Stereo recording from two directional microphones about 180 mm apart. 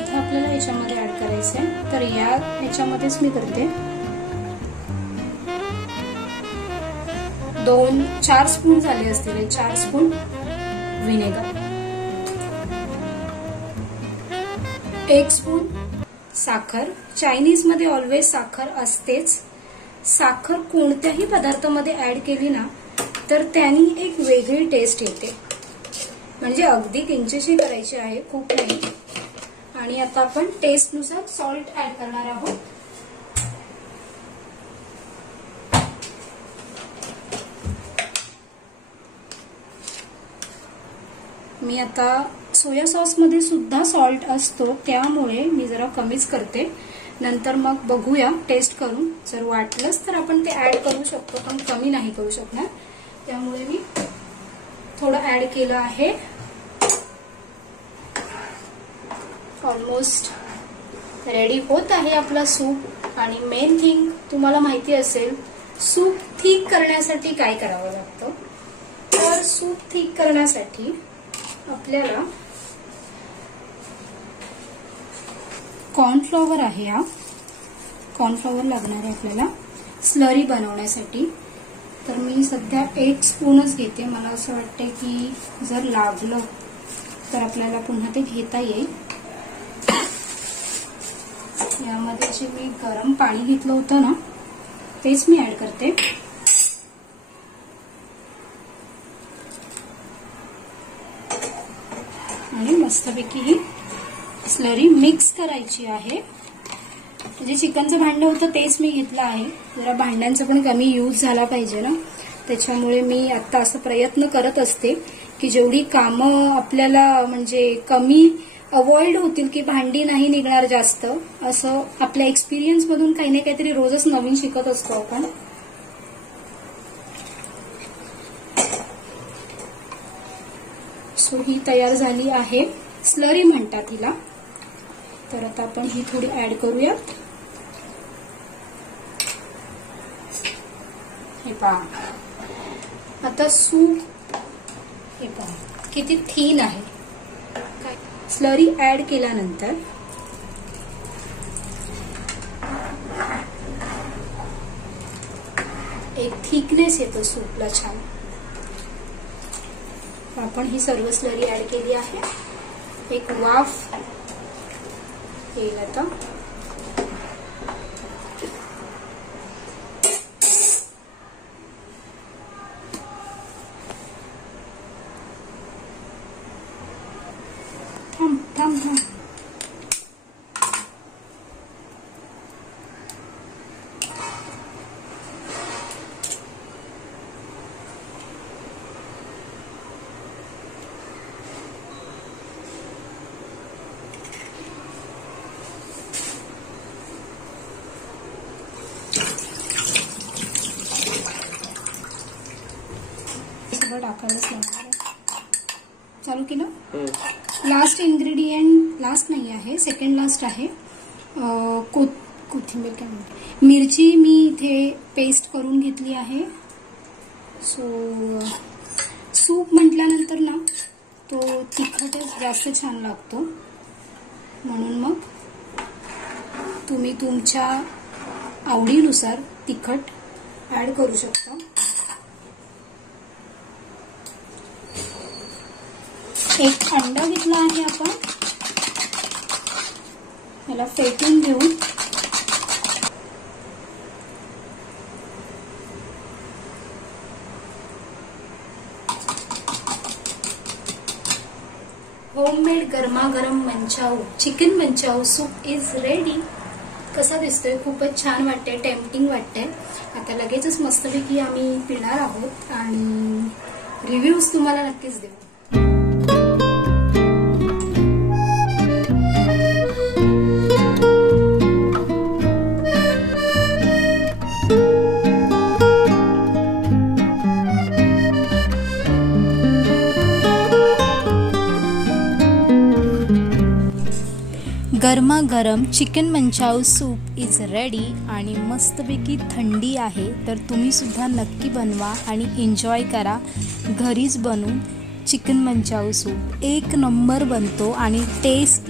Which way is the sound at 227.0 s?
55° right (ahead or behind).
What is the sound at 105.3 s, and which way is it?
A woman's voice, 35° right (ahead or behind).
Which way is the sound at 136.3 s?
60° right (ahead or behind).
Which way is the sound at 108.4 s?
35° right (ahead or behind).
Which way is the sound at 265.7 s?
Centre (ahead or behind).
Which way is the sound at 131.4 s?
60° right (ahead or behind).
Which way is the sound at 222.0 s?
45° right (ahead or behind).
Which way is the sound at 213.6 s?
45° right (ahead or behind).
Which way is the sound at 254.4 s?
50° right (ahead or behind).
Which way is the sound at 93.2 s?
55° right (ahead or behind).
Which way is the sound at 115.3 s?
50° right (ahead or behind).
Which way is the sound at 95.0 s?
55° right (ahead or behind).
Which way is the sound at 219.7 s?
45° right (ahead or behind).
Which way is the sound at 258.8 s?
55° right (ahead or behind).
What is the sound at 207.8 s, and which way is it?
A woman's voice, 45° right (ahead or behind).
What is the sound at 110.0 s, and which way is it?
A woman's voice, 50° right (ahead or behind).